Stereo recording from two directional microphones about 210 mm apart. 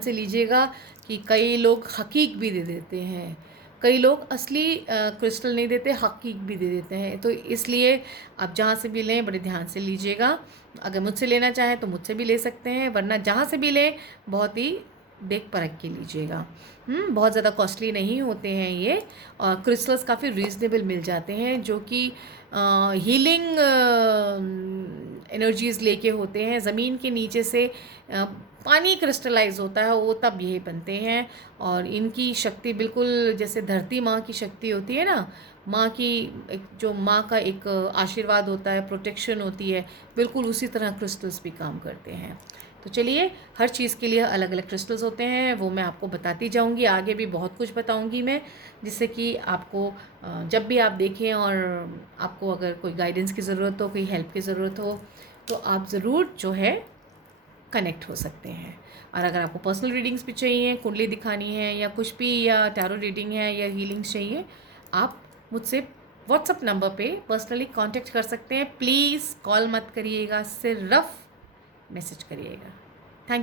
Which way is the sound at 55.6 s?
45° right (ahead or behind).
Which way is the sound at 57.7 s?
50° right (ahead or behind).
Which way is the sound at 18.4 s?
50° right (ahead or behind).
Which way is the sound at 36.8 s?
50° right (ahead or behind).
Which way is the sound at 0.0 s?
45° right (ahead or behind).